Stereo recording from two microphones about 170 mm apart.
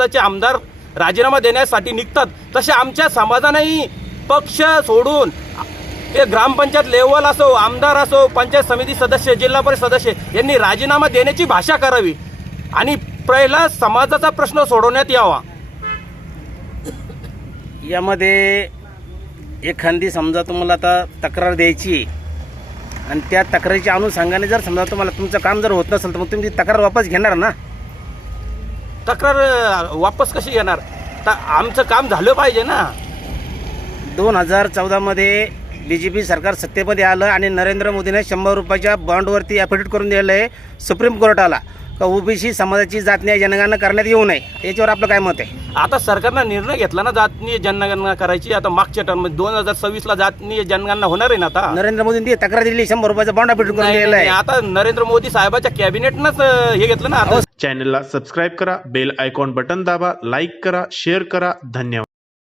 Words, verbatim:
चे आमदार राजीनामा देण्यासाठी निघतात तसे आमच्या समाजानेही पक्ष सोडून ते ग्रामपंचायत लेवल असो, आमदार असो, पंचायत समिती सदस्य, जिल्हा परिषद सदस्य यांनी राजीनामा देण्याची भाषा करावी आणि पहिला समाजाचा प्रश्न सोडवण्यात यावा। यामध्ये एखादी समजा तुम्हाला आता तक्रार द्यायची आणि त्या तक्रारीच्या अनुषंगाने जर समजा तुम्हाला तुमचं काम जर होत नसेल तर मग तुम्ही तक्रार वापस घेणार ना? तक्रार वापस कशी घेणार? तर आमचं काम झालं पाहिजे ना। दोन हजार चौदामध्ये बी जे पी सरकार सत्तेमध्ये आलं आणि नरेंद्र मोदीने शंभर रुपयाच्या बॉन्डवरती ॲफिडेविट करून दिलेलं आहे सुप्रीम कोर्टाला का ओबीसी समाजाची जातनीय जनगणना करण्यात येऊ नये। याच्यावर आपलं काय मत आहे? आता सरकारनं निर्णय घेतला ना जातनीय जनगणना करायची। आता मागच्या टर्ममध्ये दोन हजार सव्वीस ला जातनीय जनगणना होणार आहे ना। आता नरेंद्र मोदींनी तक्रार दिली शंभर रुपयाचा बॉन्ड ॲफिडेविट करून दिलेला आहे। आता नरेंद्र मोदी साहेबाच्या कॅबिनेटनंच हे घेतलं ना। चॅनलला सबस्क्राईब करा, बेल आयकॉन बटन दाबा, लाईक करा, शेअर करा। धन्यवाद।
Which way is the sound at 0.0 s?
5° right (ahead or behind).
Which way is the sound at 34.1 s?
10° left (ahead or behind).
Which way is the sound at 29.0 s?
5° right (ahead or behind).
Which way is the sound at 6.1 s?
5° right (ahead or behind).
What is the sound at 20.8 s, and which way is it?
Speech, 5° left (ahead or behind).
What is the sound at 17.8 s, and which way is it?
Speech, 10° left (ahead or behind).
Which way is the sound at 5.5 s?
65° left (ahead or behind).